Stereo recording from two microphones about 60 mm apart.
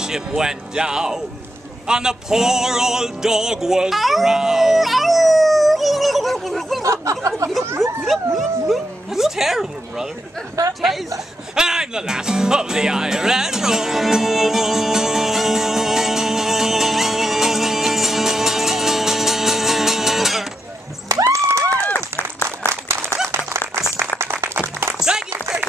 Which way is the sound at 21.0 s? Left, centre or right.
Right.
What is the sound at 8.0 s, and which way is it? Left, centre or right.
Speech, centre.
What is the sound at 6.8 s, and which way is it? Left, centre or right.
Speech, right.